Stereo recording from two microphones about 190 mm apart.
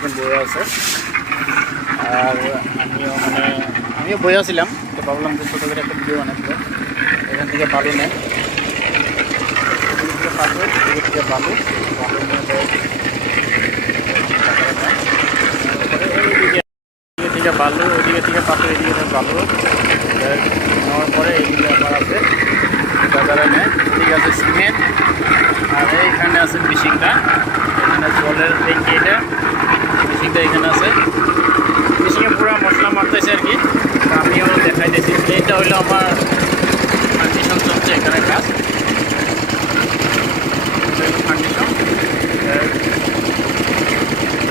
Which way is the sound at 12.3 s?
50° left (ahead or behind).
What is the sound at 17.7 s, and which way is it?
Vehicle, 25° left (ahead or behind).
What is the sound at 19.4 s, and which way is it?
Vehicle, 40° left (ahead or behind).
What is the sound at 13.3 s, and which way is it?
Vehicle, 55° left (ahead or behind).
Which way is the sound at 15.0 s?
35° left (ahead or behind).